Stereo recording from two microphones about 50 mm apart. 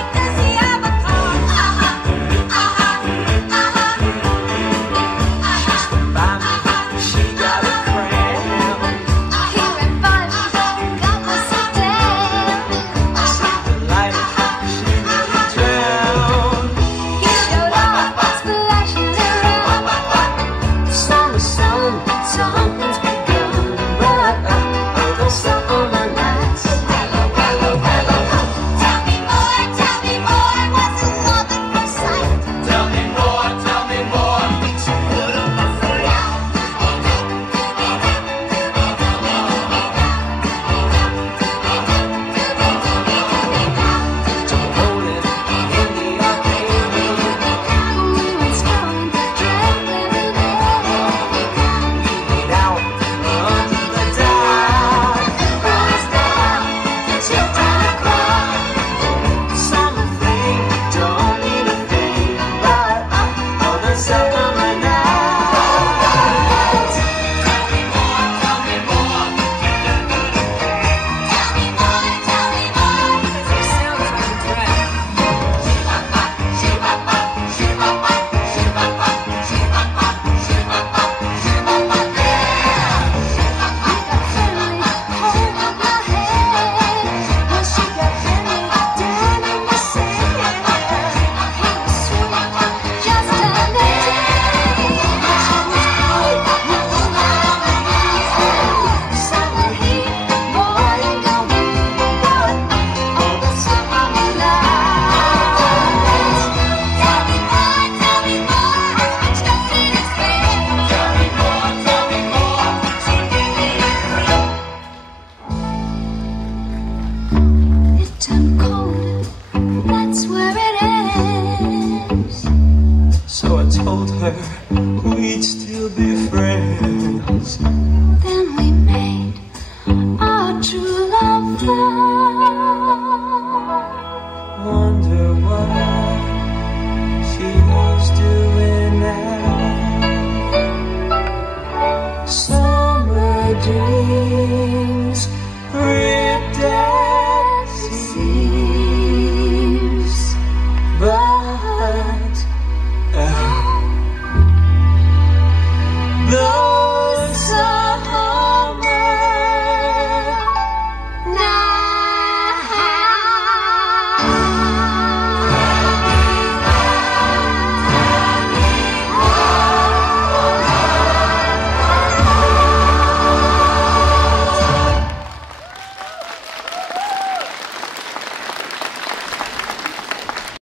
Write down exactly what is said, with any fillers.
we'd still be friends. Then we made our true love vow. Wonder what she's doing now. Summer dreams ripped at seams, but uh, the summer night.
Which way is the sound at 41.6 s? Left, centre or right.
Left.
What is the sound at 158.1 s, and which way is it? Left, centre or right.
Music, left.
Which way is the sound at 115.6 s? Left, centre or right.
Centre.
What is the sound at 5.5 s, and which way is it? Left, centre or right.
Music, left.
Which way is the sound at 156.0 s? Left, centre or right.
Left.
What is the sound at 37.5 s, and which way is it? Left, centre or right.
Music, left.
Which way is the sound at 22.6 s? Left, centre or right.
Left.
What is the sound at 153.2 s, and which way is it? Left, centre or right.
Music, left.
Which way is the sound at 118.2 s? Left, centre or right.
Centre.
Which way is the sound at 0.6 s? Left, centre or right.
Left.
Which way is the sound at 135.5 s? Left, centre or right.
Left.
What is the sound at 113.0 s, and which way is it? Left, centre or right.
Music, centre.